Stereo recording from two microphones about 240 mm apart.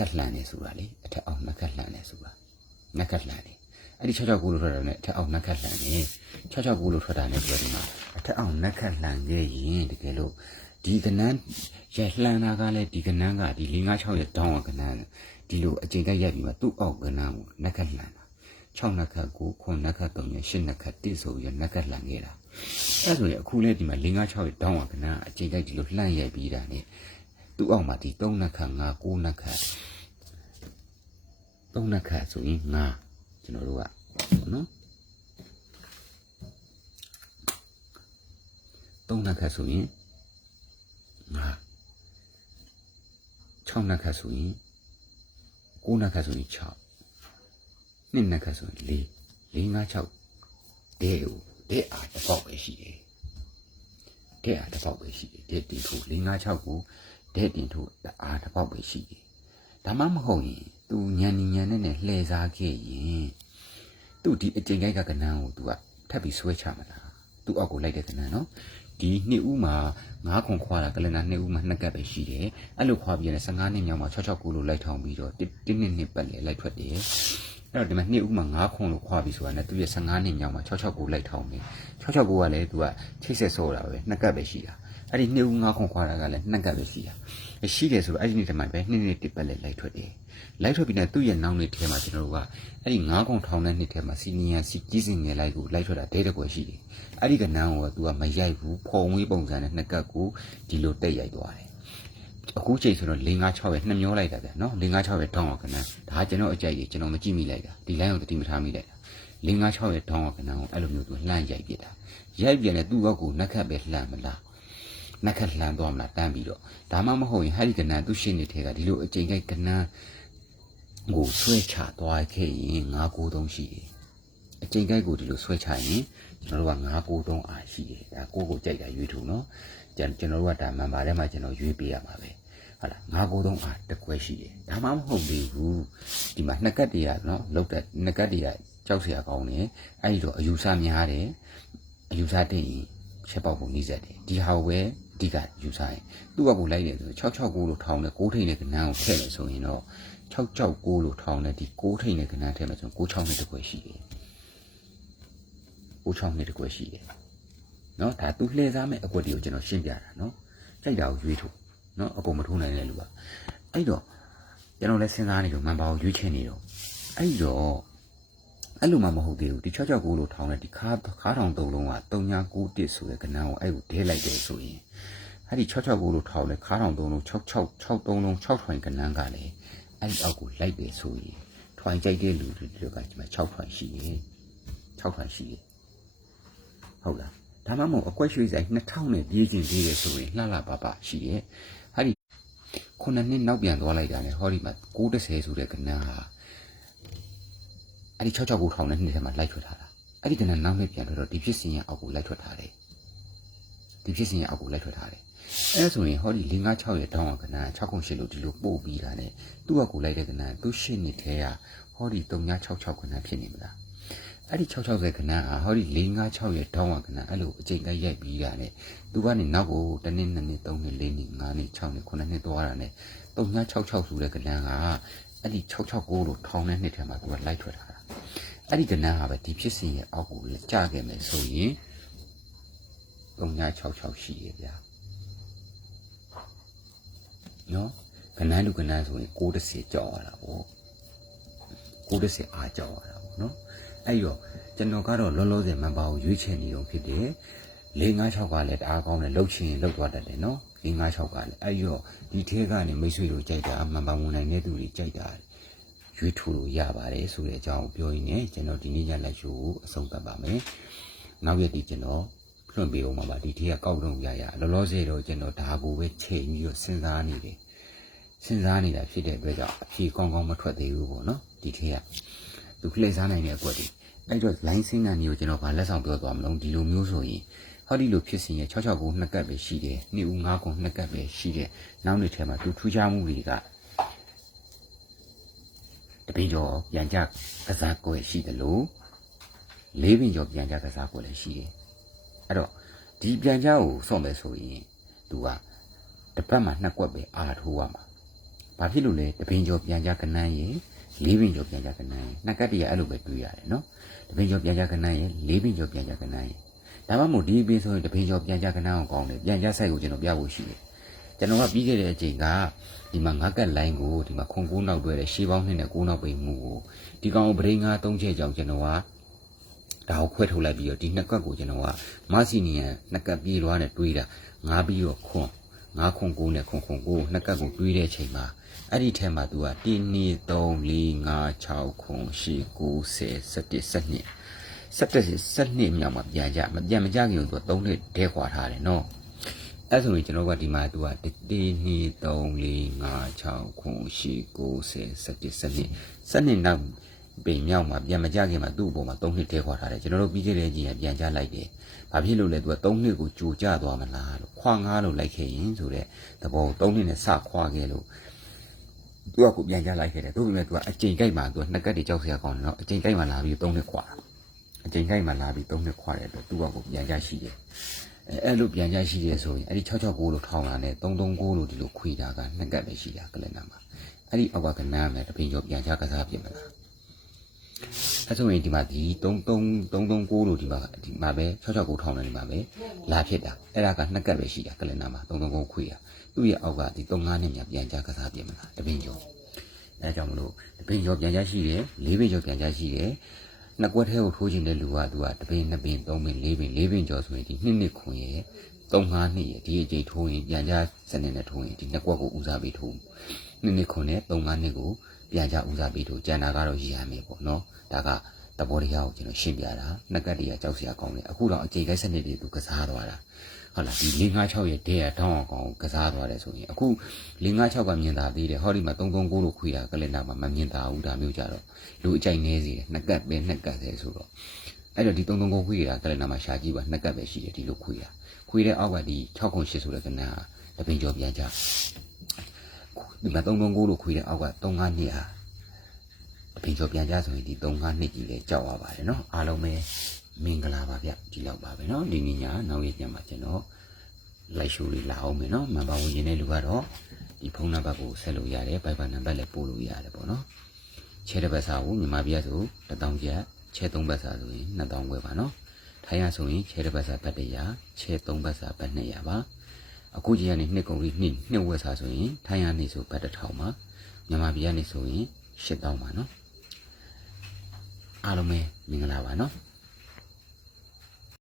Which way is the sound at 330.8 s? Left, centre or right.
Centre.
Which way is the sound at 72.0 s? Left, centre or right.
Centre.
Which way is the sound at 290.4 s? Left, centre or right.
Centre.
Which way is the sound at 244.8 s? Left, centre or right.
Centre.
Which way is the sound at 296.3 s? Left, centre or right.
Centre.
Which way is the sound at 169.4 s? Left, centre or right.
Centre.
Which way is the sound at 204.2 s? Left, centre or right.
Centre.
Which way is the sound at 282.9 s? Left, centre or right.
Centre.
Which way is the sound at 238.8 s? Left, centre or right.
Centre.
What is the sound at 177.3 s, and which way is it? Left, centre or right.
Speech, right.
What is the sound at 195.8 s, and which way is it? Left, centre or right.
Speech, centre.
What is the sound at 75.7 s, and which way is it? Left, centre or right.
Speech, centre.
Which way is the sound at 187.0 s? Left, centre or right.
Centre.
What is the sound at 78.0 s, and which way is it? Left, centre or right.
Speech, centre.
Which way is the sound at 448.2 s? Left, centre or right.
Centre.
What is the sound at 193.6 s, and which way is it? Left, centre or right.
Speech, centre.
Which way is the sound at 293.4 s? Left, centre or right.
Centre.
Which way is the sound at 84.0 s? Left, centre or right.
Centre.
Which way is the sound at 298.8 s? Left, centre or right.
Centre.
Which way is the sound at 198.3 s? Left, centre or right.
Centre.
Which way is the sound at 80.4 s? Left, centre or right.
Centre.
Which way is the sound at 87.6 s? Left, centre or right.
Centre.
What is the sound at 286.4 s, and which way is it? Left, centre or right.
Speech, centre.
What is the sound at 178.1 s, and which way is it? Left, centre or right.
Speech, centre.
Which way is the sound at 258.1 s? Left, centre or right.
Centre.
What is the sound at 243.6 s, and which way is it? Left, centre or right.
Cricket, centre.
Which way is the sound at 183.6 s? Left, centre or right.
Centre.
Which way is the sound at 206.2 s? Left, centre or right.
Right.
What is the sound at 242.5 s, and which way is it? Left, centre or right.
Speech, centre.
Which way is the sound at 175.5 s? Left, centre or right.
Centre.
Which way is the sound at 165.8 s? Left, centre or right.
Centre.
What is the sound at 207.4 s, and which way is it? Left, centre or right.
Speech, centre.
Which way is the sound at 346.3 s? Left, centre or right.
Centre.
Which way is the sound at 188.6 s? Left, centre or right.
Centre.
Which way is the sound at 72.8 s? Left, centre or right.
Right.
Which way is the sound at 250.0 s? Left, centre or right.
Centre.